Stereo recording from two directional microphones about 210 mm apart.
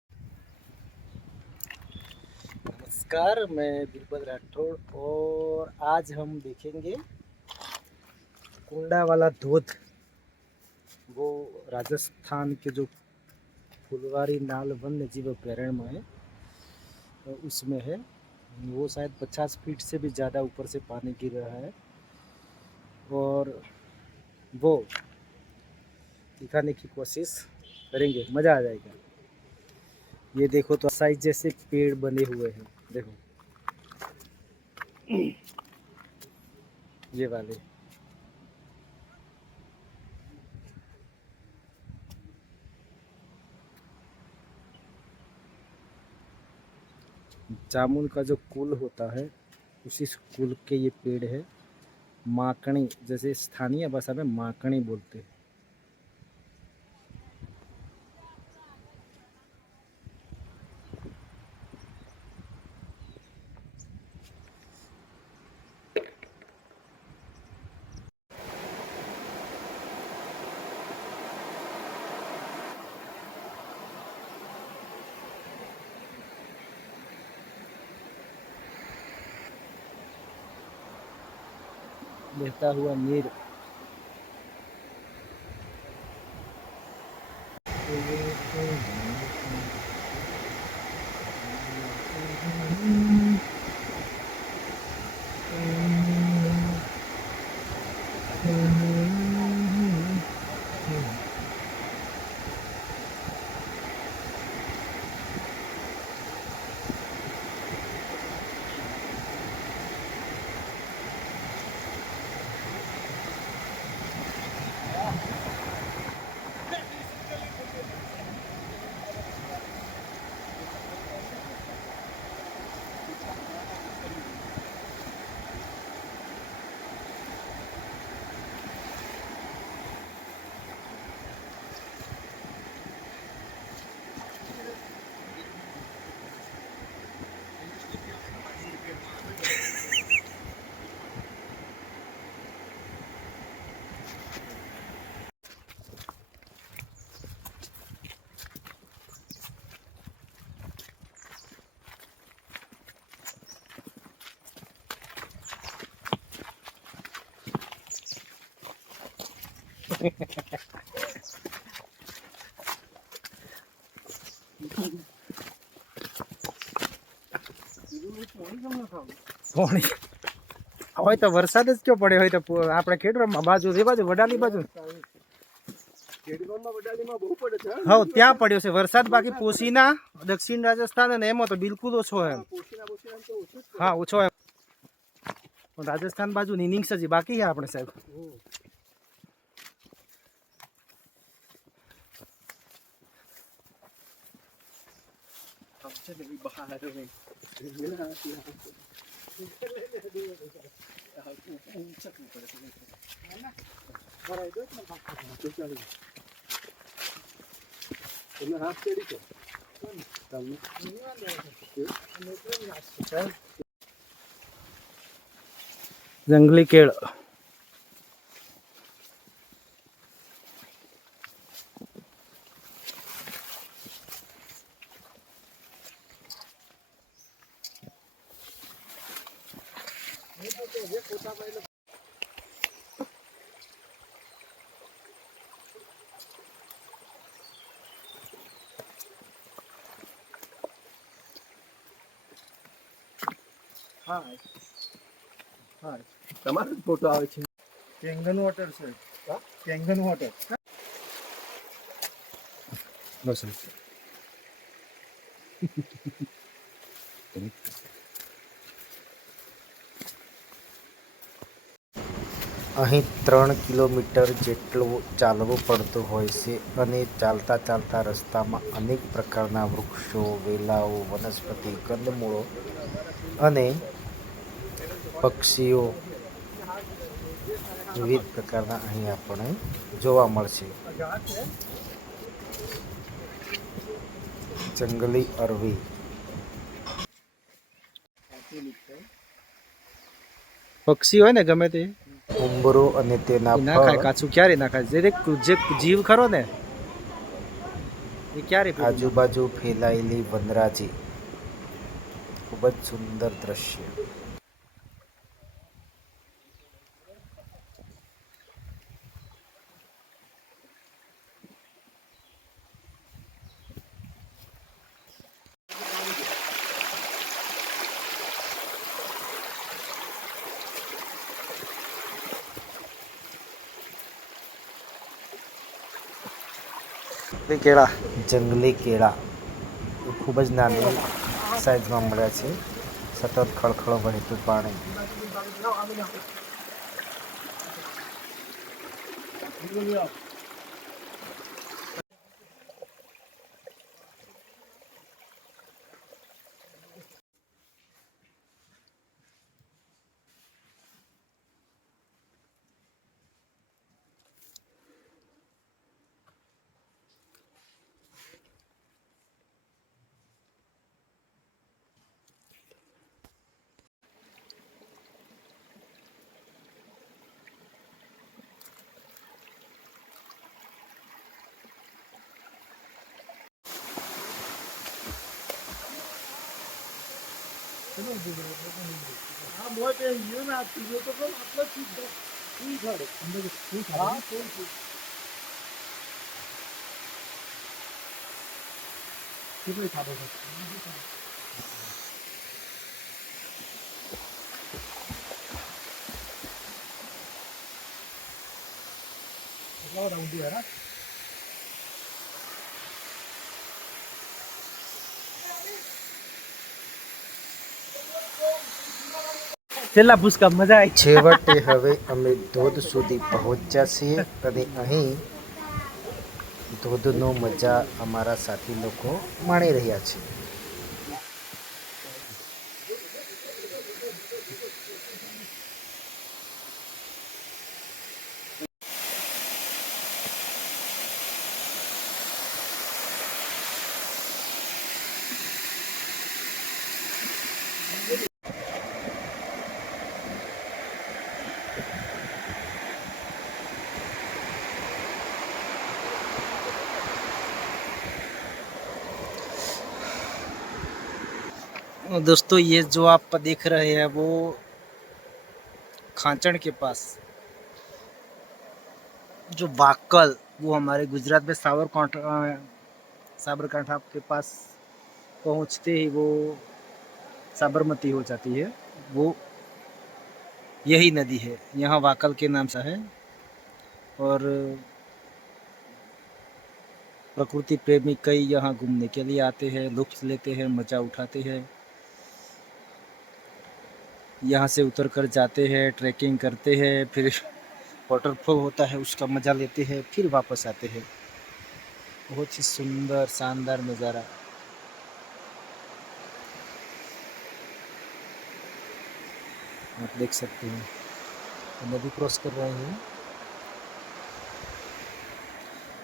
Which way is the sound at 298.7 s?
15° right (ahead or behind).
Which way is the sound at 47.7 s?
5° right (ahead or behind).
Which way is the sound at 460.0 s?
10° left (ahead or behind).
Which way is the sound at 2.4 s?
Centre (ahead or behind).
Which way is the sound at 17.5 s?
Centre (ahead or behind).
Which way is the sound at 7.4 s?
Centre (ahead or behind).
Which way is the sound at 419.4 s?
10° right (ahead or behind).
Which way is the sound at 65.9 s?
50° right (ahead or behind).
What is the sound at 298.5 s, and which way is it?
Speech, centre (ahead or behind).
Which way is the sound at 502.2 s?
10° right (ahead or behind).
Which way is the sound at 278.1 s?
5° right (ahead or behind).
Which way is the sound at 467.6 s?
Centre (ahead or behind).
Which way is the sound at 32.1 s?
Centre (ahead or behind).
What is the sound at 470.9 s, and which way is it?
Speech, 5° right (ahead or behind).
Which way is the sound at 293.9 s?
Centre (ahead or behind).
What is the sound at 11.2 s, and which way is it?
Speech, 5° right (ahead or behind).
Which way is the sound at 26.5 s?
Centre (ahead or behind).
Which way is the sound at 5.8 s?
Centre (ahead or behind).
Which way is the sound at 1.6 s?
5° right (ahead or behind).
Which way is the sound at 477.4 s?
10° right (ahead or behind).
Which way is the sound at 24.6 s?
Centre (ahead or behind).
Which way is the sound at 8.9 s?
15° right (ahead or behind).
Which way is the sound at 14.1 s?
10° right (ahead or behind).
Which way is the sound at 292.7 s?
10° right (ahead or behind).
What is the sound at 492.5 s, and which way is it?
Speech, centre (ahead or behind).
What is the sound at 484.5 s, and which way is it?
Speech, 10° right (ahead or behind).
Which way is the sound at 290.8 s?
5° left (ahead or behind).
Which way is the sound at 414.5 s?
10° right (ahead or behind).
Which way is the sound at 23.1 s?
10° right (ahead or behind).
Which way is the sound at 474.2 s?
15° right (ahead or behind).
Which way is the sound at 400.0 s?
40° left (ahead or behind).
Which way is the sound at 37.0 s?
5° right (ahead or behind).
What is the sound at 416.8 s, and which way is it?
Speech, 10° right (ahead or behind).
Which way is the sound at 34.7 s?
5° right (ahead or behind).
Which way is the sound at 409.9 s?
10° left (ahead or behind).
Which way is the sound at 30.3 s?
15° right (ahead or behind).